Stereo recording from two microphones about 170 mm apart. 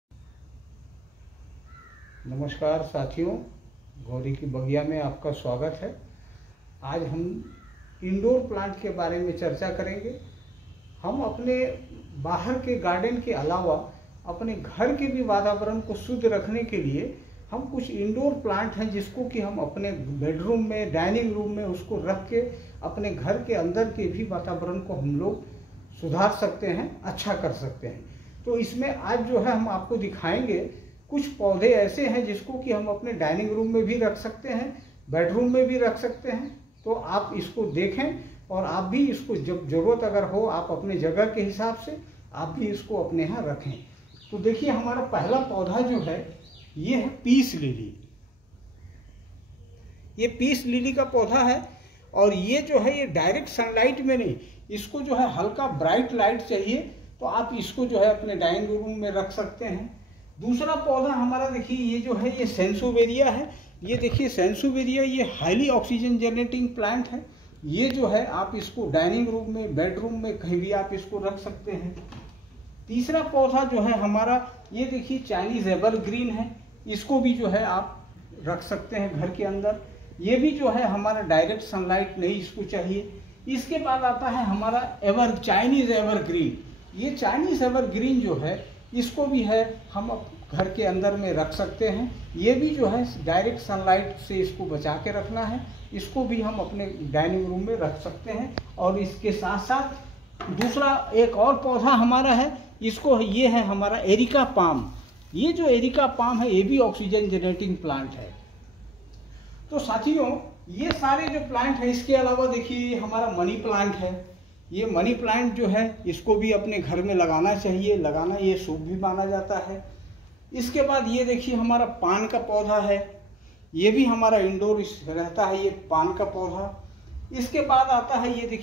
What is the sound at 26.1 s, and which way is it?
Speech, 15° left (ahead or behind).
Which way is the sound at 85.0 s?
35° left (ahead or behind).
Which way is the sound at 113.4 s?
40° left (ahead or behind).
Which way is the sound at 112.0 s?
30° left (ahead or behind).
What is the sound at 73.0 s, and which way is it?
Speech, 25° left (ahead or behind).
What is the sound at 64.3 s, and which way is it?
Speech, 55° left (ahead or behind).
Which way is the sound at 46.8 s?
45° left (ahead or behind).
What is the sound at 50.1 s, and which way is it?
A woman's voice, 70° left (ahead or behind).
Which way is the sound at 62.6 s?
35° left (ahead or behind).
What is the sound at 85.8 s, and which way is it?
A woman's voice, 30° left (ahead or behind).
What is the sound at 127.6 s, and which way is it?
Speech, 40° left (ahead or behind).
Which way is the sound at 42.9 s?
20° left (ahead or behind).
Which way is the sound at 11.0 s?
15° left (ahead or behind).